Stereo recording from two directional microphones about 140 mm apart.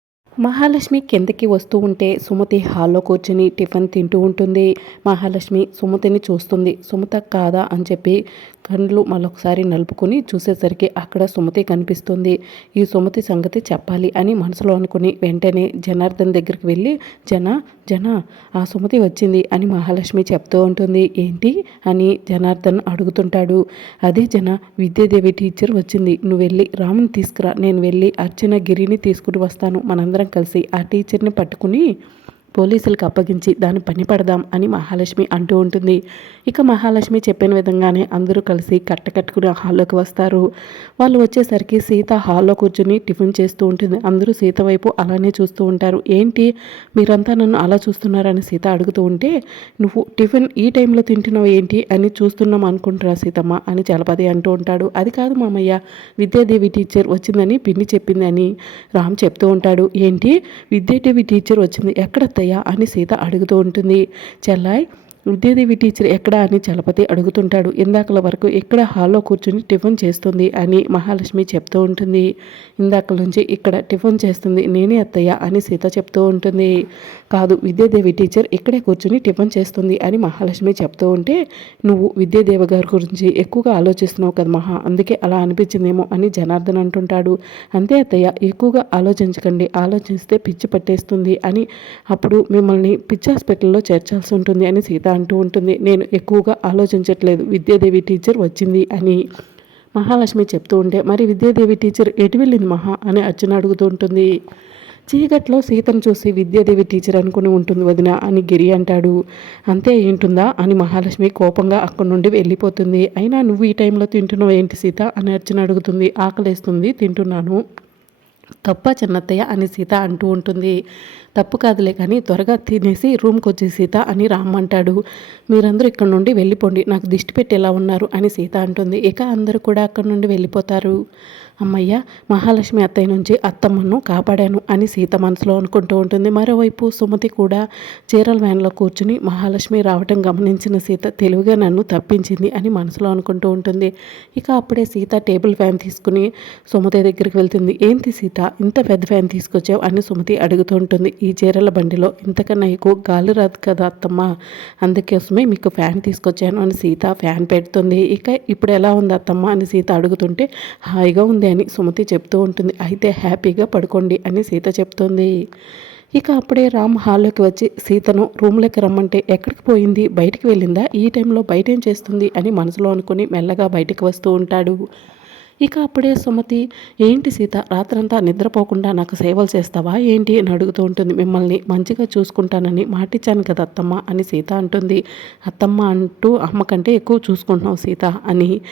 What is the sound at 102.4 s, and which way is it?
Speech, 30° right (ahead or behind).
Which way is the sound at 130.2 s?
30° right (ahead or behind).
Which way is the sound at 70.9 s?
35° right (ahead or behind).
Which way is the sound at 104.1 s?
45° right (ahead or behind).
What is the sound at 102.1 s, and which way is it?
Speech, 45° right (ahead or behind).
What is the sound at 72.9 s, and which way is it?
A woman's voice, 25° right (ahead or behind).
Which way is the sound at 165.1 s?
35° right (ahead or behind).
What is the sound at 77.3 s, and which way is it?
A woman's voice, 20° right (ahead or behind).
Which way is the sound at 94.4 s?
35° right (ahead or behind).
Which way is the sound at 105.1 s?
30° right (ahead or behind).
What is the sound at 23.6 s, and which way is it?
A woman's voice, 30° right (ahead or behind).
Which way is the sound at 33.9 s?
50° right (ahead or behind).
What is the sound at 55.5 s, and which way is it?
Speech, 35° right (ahead or behind).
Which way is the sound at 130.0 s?
45° right (ahead or behind).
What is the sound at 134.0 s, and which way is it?
A woman's voice, 40° right (ahead or behind).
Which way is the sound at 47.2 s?
40° right (ahead or behind).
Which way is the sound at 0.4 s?
30° right (ahead or behind).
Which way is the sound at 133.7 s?
20° right (ahead or behind).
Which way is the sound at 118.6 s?
35° right (ahead or behind).